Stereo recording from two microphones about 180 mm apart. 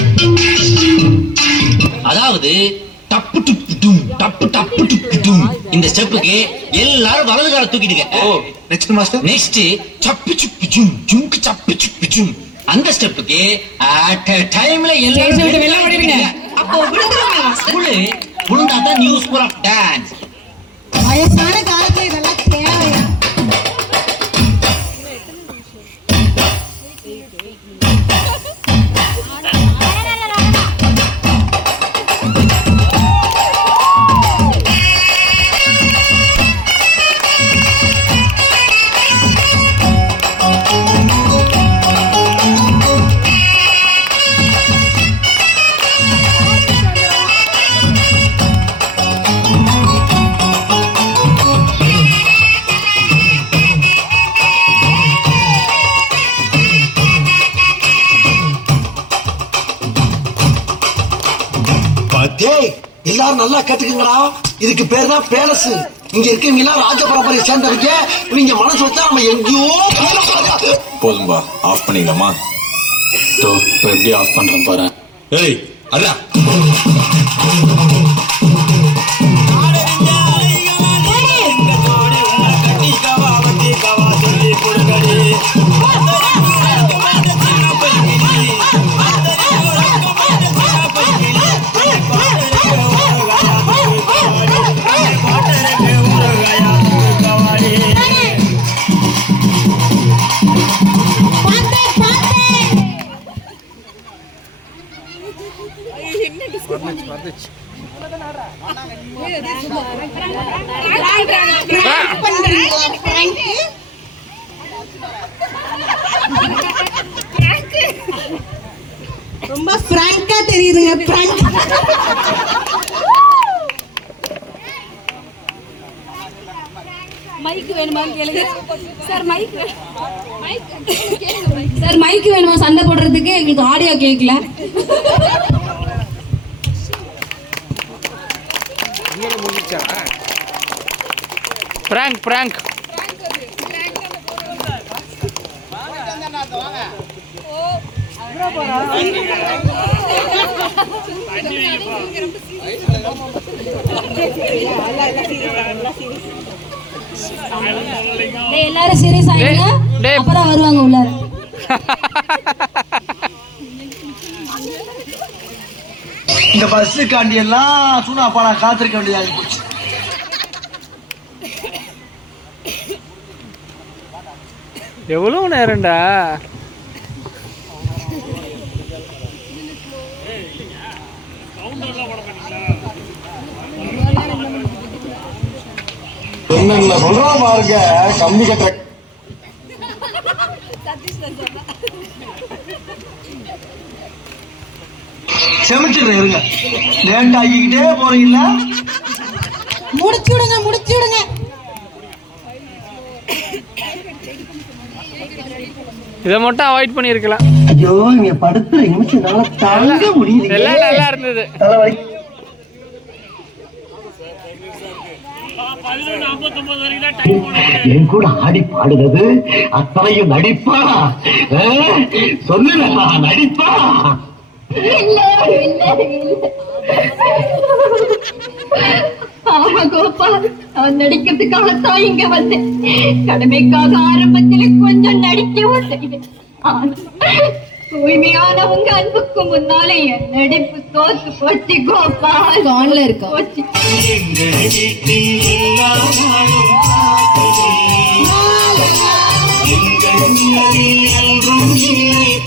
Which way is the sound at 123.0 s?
5° left (ahead or behind).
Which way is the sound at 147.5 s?
50° left (ahead or behind).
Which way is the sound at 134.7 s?
50° left (ahead or behind).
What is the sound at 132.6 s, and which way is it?
A man's voice, 40° right (ahead or behind).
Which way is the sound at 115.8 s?
55° left (ahead or behind).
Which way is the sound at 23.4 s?
85° left.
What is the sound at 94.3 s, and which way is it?
Music, 50° right (ahead or behind).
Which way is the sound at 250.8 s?
30° right (ahead or behind).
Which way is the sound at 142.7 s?
55° left (ahead or behind).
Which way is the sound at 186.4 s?
30° right (ahead or behind).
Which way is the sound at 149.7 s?
55° left (ahead or behind).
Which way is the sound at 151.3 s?
30° left (ahead or behind).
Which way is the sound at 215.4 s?
35° left (ahead or behind).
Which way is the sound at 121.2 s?
45° left (ahead or behind).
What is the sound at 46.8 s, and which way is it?
Music, 45° left (ahead or behind).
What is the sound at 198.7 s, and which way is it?
Music, 45° left (ahead or behind).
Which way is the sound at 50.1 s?
35° right (ahead or behind).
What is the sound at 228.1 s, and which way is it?
Snicker, 50° left (ahead or behind).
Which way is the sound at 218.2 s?
30° right (ahead or behind).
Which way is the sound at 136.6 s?
50° left (ahead or behind).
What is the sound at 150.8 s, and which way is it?
Speech, 45° left (ahead or behind).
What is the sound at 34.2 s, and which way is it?
Music, 50° left (ahead or behind).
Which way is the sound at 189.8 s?
55° left (ahead or behind).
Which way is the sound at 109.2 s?
50° left (ahead or behind).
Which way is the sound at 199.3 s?
55° left (ahead or behind).